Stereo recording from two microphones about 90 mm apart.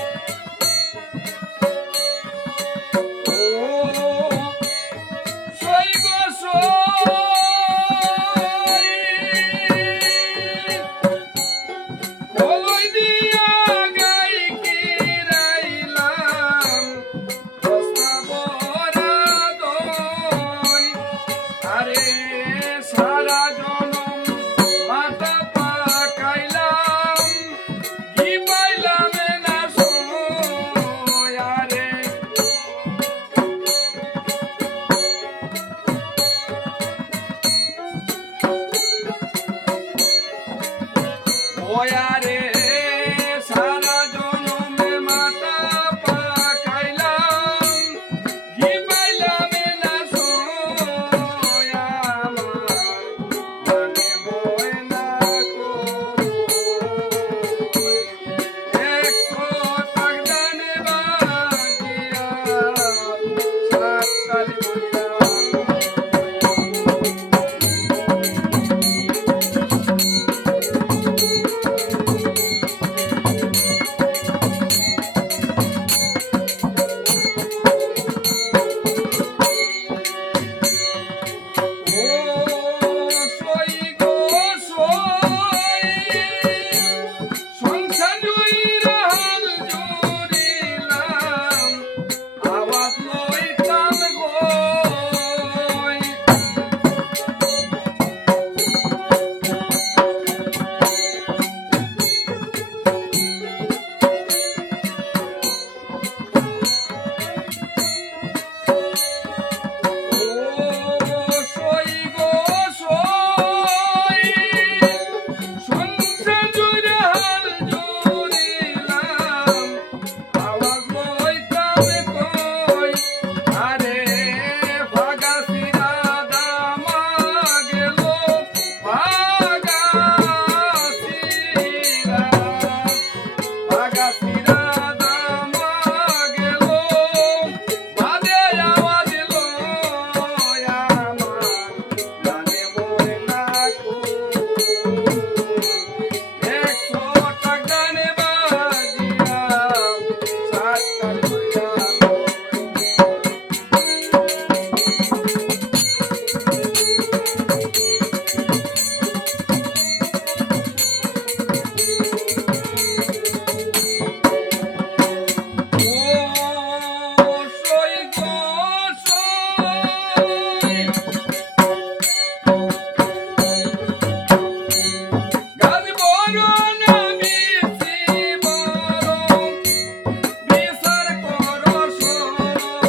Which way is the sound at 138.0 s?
15° right (ahead or behind).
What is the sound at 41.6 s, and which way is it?
Music, 5° right (ahead or behind).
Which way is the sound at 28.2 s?
10° right (ahead or behind).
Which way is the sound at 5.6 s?
10° right (ahead or behind).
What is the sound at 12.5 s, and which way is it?
Music, 10° right (ahead or behind).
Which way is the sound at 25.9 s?
10° right (ahead or behind).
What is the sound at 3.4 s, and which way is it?
Music, 10° right (ahead or behind).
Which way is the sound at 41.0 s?
45° left (ahead or behind).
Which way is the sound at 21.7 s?
5° right (ahead or behind).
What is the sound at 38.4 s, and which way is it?
Music, 45° left (ahead or behind).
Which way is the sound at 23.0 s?
10° right (ahead or behind).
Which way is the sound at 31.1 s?
5° right (ahead or behind).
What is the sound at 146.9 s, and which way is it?
Music, 45° left (ahead or behind).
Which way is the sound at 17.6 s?
45° left (ahead or behind).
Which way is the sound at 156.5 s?
45° left (ahead or behind).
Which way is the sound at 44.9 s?
10° right (ahead or behind).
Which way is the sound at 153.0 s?
45° left (ahead or behind).